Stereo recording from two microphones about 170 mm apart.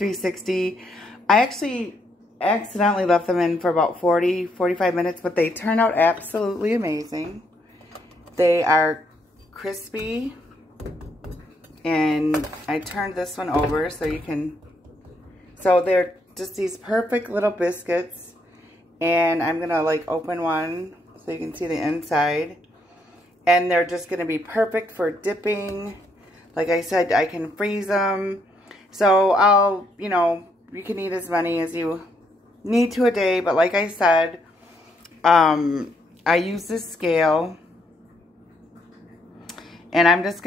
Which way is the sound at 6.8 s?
20° right (ahead or behind).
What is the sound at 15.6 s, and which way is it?
Speech, 10° left (ahead or behind).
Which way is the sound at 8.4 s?
15° right (ahead or behind).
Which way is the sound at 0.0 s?
Centre (ahead or behind).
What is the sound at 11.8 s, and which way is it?
Speech, 5° left (ahead or behind).